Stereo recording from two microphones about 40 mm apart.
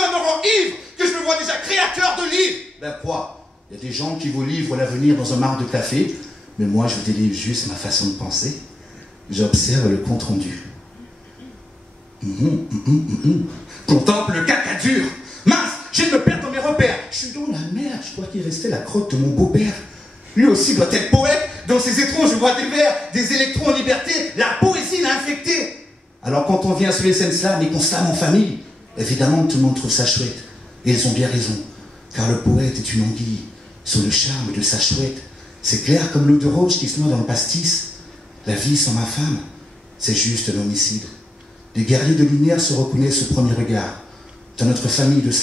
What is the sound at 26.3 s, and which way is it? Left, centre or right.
A man's voice, centre.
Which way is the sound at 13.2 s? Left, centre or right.
Centre.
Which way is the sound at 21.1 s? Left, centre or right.
Centre.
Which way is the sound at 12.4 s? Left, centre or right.
Centre.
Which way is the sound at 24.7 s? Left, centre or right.
Centre.